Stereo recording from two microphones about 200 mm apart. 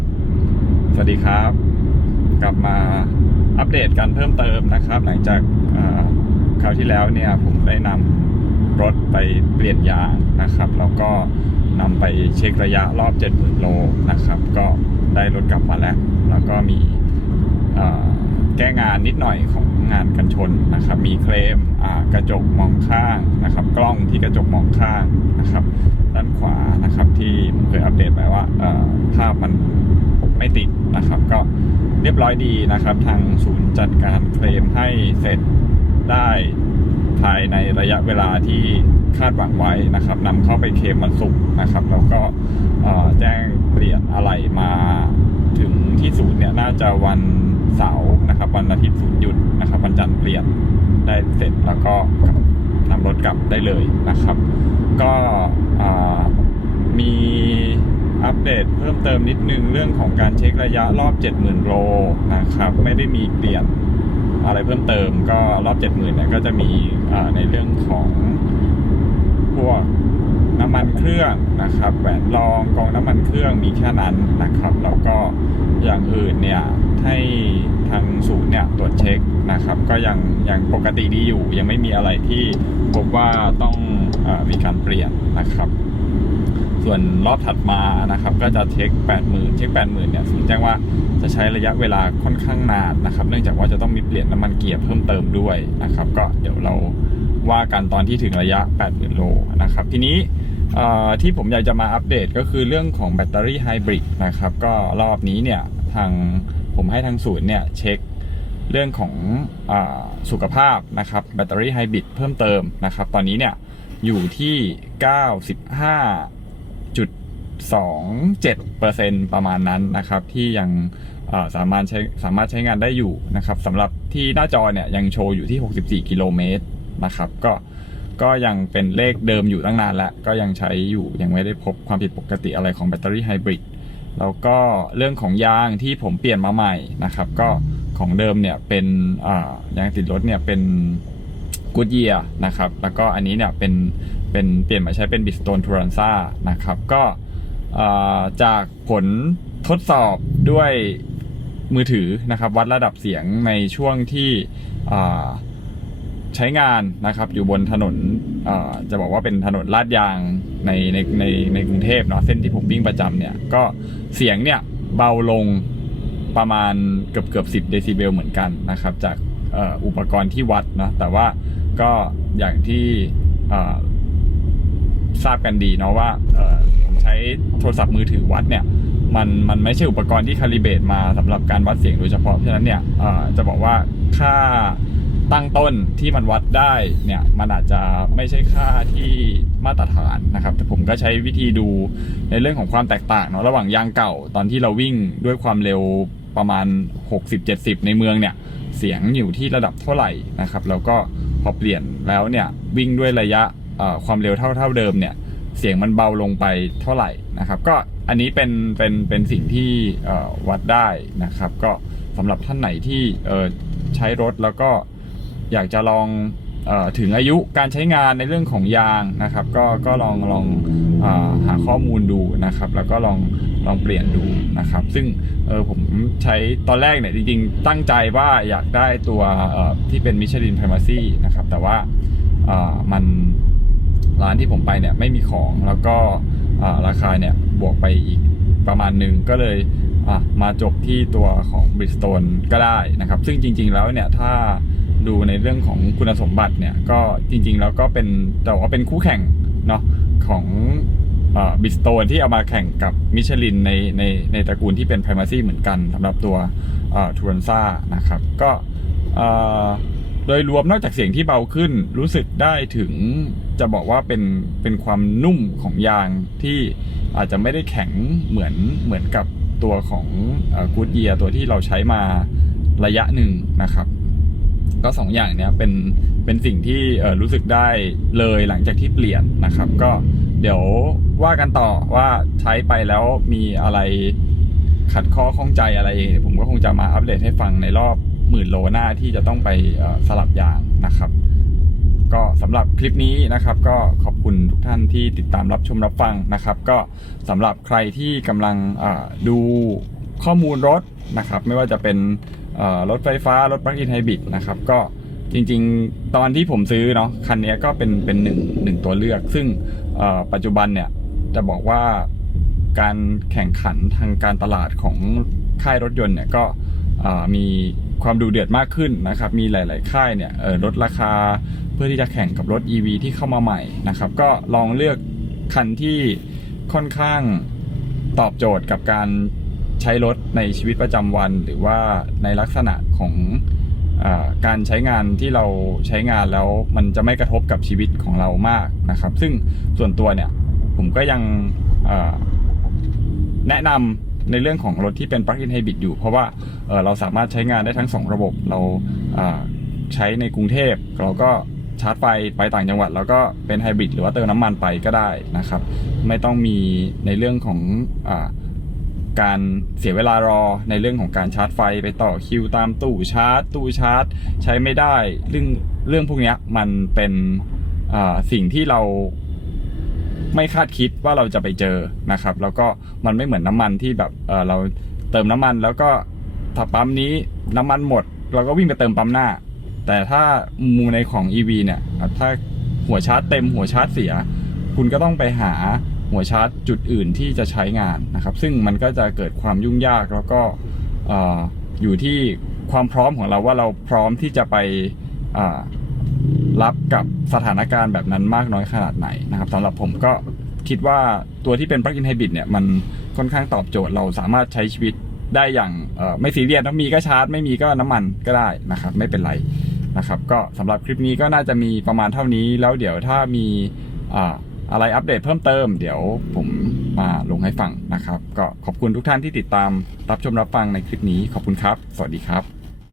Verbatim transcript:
สวัสดีครับกลับมาอัปเดตกันเพิ่มเติมนะครับหลังจากคราวที่แล้วเนี่ยผมได้นำรถไปเปลี่ยนยางนะครับแล้วก็นำไปเช็คระยะรอบ เจ็ดหมื่น โลนะครับก็ได้รถกลับมาแล้วแล้วก็มีแก้งานนิดหน่อยของงานกันชนนะครับมีเคลมกระจกมองข้างนะครับกล้องที่กระจกมองข้างนะครับด้านขวานะครับที่ผมเคยอัปเดตไปว่าภาพมันไม่ติดนะครับก็เรียบร้อยดีนะครับทางศูนย์จัดการเคลมให้เสร็จได้ภายในระยะเวลาที่คาดหวังไว้นะครับนำเข้าไปเคลมวันศุกร์นะครับแล้วก็แจ้งเปลี่ยนอะไหล่มาถึงที่ศูนย์เนี่ยน่าจะวันเสาร์นะครับวันอาทิตย์ศูนย์หยุดนะครับวันจันทร์เปลี่ยนได้เสร็จแล้วก็นำรถกลับได้เลยนะครับก็มีอัปเดตเพิ่มเติมนิดนึงเรื่องของการเช็คระยะรอบ เจ็ดหมื่น โลนะครับไม่ได้มีเปลี่ยนอะไรเพิ่มเติมก็รอบ เจ็ดหมื่น เนี่ยก็จะมีในเรื่องของพวกน้ำมันเครื่องนะครับแหวนรองกองน้ำมันเครื่องมีแค่นั้นนะครับแล้วก็อย่างอื่นเนี่ยให้ทางศูนย์เนี่ยตรวจเช็คนะครับก็ยังยังปกติดีอยู่ยังไม่มีอะไรที่พบว่าต้องเอ่อมีการเปลี่ยนนะครับส่วนรอบถัดมานะครับก็จะเช็ค แปดหมื่น เช็ค แปดหมื่น เนี่ยศูนย์แจ้งว่าจะใช้ระยะเวลาค่อนข้างนานนะครับเนื่องจากว่าจะต้องมีเปลี่ยนน้ำมันเกียร์เพิ่มเติมด้วยนะครับก็เดี๋ยวเราว่ากันตอนที่ถึงระยะ แปดหมื่น โลนะครับทีนี้ที่ผมอยากจะมาอัปเดตก็คือเรื่องของแบตเตอรี่ไฮบริดนะครับก็รอบนี้เนี่ยทางผมให้ทางศูนย์เนี่ยเช็คเรื่องของอสุขภาพนะครับแบตเตอรี่ไฮบริดเพิ่มเติมนะครับตอนนี้เนี่ยอยู่ที่ เก้าสิบห้าจุดสองเจ็ดเปอร์เซ็นต์ ประมาณนั้นนะครับที่ยังสามารถใช้สามารถใช้งานได้อยู่นะครับสำหรับที่หน้าจอเนี่ยยังโชว์อยู่ที่หกสิบสี่กิโลเมตรนะครับก็ก็ยังเป็นเลขเดิมอยู่ตั้งนานแล้วก็ยังใช้อยู่ยังไม่ได้พบความผิดปกติอะไรของแบตเตอรี่ไฮบริดแล้วก็เรื่องของยางที่ผมเปลี่ยนมาใหม่นะครับก็ของเดิมเนี่ยเป็นยางติดรถเนี่ยเป็นกู๊ดเยียร์นะครับแล้วก็อันนี้เนี่ยเป็นเป็นเปลี่ยนมาใช้เป็นบิสโตนทูรันซ่านะครับก็จากผลทดสอบด้วยมือถือนะครับวัดระดับเสียงในช่วงที่ใช้งานนะครับอยู่บนถนนจะบอกว่าเป็นถนนลาดยางในในในในกรุงเทพเนาะเส้นที่ผมวิ่งประจำเนี่ยก็เสียงเนี่ยเบาลงประมาณเกือบเกือบสิบเดซิเบลเหมือนกันนะครับจากอุปกรณ์ที่วัดนะแต่ว่าก็อย่างที่ทราบกันดีเนาะว่าผมใช้โทรศัพท์มือถือวัดเนี่ยมันมันไม่ใช่อุปกรณ์ที่คาลิเบรตมาสำหรับการวัดเสียงโดยเฉพาะเพราะฉะนั้นเนี่ยจะบอกว่าค่าตั้งต้นที่มันวัดได้เนี่ยมันอาจจะไม่ใช่ค่าที่มาตรฐานนะครับแต่ผมก็ใช้วิธีดูในเรื่องของความแตกต่างเนาะระหว่างยางเก่าตอนที่เราวิ่งด้วยความเร็วประมาณ หกสิบเจ็ดสิบ ในเมืองเนี่ยเสียงอยู่ที่ระดับเท่าไหร่นะครับแล้วก็พอเปลี่ยนแล้วเนี่ยวิ่งด้วยระยะความเร็วเท่าเท่าเดิมเนี่ยเสียงมันเบาลงไปเท่าไหร่นะครับก็อันนี้เป็นเป็นเป็นสิ่งที่วัดได้นะครับก็สำหรับท่านไหนที่ใช้รถแล้วก็ อยากจะลองเอ่อถึงอายุการใช้งานในเรื่องของยางนะครับก็ก็ลองลองเอ่อหาข้อมูลดูนะครับแล้วก็ลองลองเปลี่ยนดูนะครับซึ่งเออผมใช้ตอนแรกเนี่ยจริงๆตั้งใจว่าอยากได้ตัวเอ่อที่เป็น Michelin Primacy นะครับแต่ว่าเอ่อมันร้านที่ผมไปเนี่ยไม่มีของแล้วก็ราคาเนี่ยบวกไปอีกประมาณหนึ่งก็เลยมาจบที่ตัวของ Bridgestone ก็ได้นะครับซึ่งจริงๆแล้วเนี่ยถ้าดูในเรื่องของคุณสมบัติเนี่ยก็จริงๆแล้วก็เป็นแต่ว่าเป็นคู่แข่งเนาะของBridgestone ที่เอามาแข่งกับ Michelin ในในในตระกูลที่เป็น Primacy เหมือนกันสำหรับตัว Turanza นะครับก็โดยรวมนอกจากเสียงที่เบาขึ้นรู้สึกได้ถึงจะบอกว่าเป็นเป็นความนุ่มของยางที่อาจจะไม่ได้แข็งเหมือนเหมือนกับตัวของกู๊ดเยียร์ตัวที่เราใช้มาระยะหนึ่งนะครับก็สองอย่างเนี้ยเป็นเป็นสิ่งที่รู้สึกได้เลยหลังจากที่เปลี่ยนนะครับก็เดี๋ยวว่ากันต่อว่าใช้ไปแล้วมีอะไรขัดข้อข้องใจอะไรผมก็คงจะมาอัปเดตให้ฟังในรอบหมื่นโลหน้าที่จะต้องไปสลับยางนะครับก็สำหรับคลิปนี้นะครับก็ขอบคุณทุกท่านที่ติดตามรับชมรับฟังนะครับก็สำหรับใครที่กำลังดูข้อมูลรถนะครับไม่ว่าจะเป็นรถไฟฟ้ารถปลั๊กอินไฮบริดนะครับก็จริงๆตอนที่ผมซื้อเนาะคันนี้ก็เป็นเป็นหนึ่งหนึ่งตัวเลือกซึ่งปัจจุบันเนี่ยจะบอกว่าการแข่งขันทางการตลาดของค่ายรถยนต์เนี่ยก็มีความดูเดือดมากขึ้นนะครับมีหลายๆค่ายเนี่ยลดราคาเพื่อที่จะแข่งกับรถ อี วี ที่เข้ามาใหม่นะครับก็ลองเลือกคันที่ค่อนข้างตอบโจทย์กับการใช้รถในชีวิตประจำวันหรือว่าในลักษณะของเอ่อการใช้งานที่เราใช้งานแล้วมันจะไม่กระทบกับชีวิตของเรามากนะครับซึ่งส่วนตัวเนี่ยผมก็ยังเอ่อแนะนำในเรื่องของรถที่เป็น Plug-in Hybrid อยู่เพราะว่า เอ่อ เราสามารถใช้งานได้ทั้งสองระบบเราใช้ในกรุงเทพเราก็ชาร์จไฟไปต่างจังหวัดแล้วก็เป็นไฮบริดหรือว่าเติมน้ำมันไปก็ได้นะครับไม่ต้องมีในเรื่องของอ่าการเสียเวลารอในเรื่องของการชาร์จไฟไปต่อคิวตามตู้ชาร์จตู้ชาร์จใช้ไม่ได้เรื่องเรื่องพวกนี้มันเป็นสิ่งที่เราไม่คาดคิดว่าเราจะไปเจอนะครับแล้วก็มันไม่เหมือนน้ำมันที่แบบ เอ่อ เราเติมน้ำมันแล้วก็ถ้าปั๊มนี้น้ำมันหมดเราก็วิ่งไปเติมปั๊มหน้าแต่ถ้ามูในของ อี วี เนี่ยถ้าหัวชาร์จเต็มหัวชาร์จเสียคุณก็ต้องไปหาหัวชาร์จจุดอื่นที่จะใช้งานนะครับซึ่งมันก็จะเกิดความยุ่งยากแล้วก็ อ, อยู่ที่ความพร้อมของเราว่าเราพร้อมที่จะไปรับกับสถานการณ์แบบนั้นมากน้อยขนาดไหนนะครับสำหรับผมก็คิดว่าตัวที่เป็น Plug-in Hybrid เนี่ยมันค่อนข้างตอบโจทย์เราสามารถใช้ชีวิตได้อย่างไม่ซีเรียสถ้ามีก็ชาร์จไม่มีก็น้ำมันก็ได้นะครับไม่เป็นไรนะครับก็สำหรับคลิปนี้ก็น่าจะมีประมาณเท่านี้แล้วเดี๋ยวถ้ามีอะไรอัปเดตเพิ่มเติมเดี๋ยวผมมาลงให้ฟังนะครับก็ขอบคุณทุกท่านที่ติดตามรับชมรับฟังในคลิปนี้ขอบคุณครับสวัสดีครับ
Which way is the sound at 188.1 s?
35° left (ahead or behind).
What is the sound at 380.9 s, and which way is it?
Speech, 35° left (ahead or behind).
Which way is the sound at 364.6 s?
30° left (ahead or behind).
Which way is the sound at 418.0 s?
40° left (ahead or behind).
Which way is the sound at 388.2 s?
35° left (ahead or behind).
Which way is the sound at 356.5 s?
Centre (ahead or behind).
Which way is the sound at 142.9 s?
35° left (ahead or behind).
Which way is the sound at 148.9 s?
40° left (ahead or behind).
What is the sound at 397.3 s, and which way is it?
Speech, 35° left (ahead or behind).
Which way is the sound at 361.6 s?
35° left (ahead or behind).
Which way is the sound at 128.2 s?
35° left (ahead or behind).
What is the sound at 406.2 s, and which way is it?
Speech, 35° left (ahead or behind).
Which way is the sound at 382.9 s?
40° left (ahead or behind).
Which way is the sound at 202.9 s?
35° left (ahead or behind).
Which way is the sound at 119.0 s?
40° left (ahead or behind).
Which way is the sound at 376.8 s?
35° left (ahead or behind).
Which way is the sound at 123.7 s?
35° left (ahead or behind).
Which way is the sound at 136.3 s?
35° left (ahead or behind).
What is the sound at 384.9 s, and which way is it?
Speech, 35° left (ahead or behind).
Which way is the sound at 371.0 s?
35° left (ahead or behind).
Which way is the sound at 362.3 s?
30° right (ahead or behind).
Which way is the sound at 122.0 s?
35° left (ahead or behind).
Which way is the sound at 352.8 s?
35° left (ahead or behind).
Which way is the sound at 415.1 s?
35° left (ahead or behind).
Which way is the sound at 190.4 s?
35° left (ahead or behind).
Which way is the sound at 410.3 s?
35° left (ahead or behind).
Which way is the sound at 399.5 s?
35° left (ahead or behind).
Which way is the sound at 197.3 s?
35° left (ahead or behind).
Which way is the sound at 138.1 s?
35° left (ahead or behind).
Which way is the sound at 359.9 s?
35° left (ahead or behind).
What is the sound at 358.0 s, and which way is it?
Speech, 25° right (ahead or behind).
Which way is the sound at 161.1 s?
35° left (ahead or behind).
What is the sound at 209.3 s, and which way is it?
Speech, centre (ahead or behind).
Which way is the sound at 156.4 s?
30° left (ahead or behind).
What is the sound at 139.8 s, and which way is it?
Speech, 40° left (ahead or behind).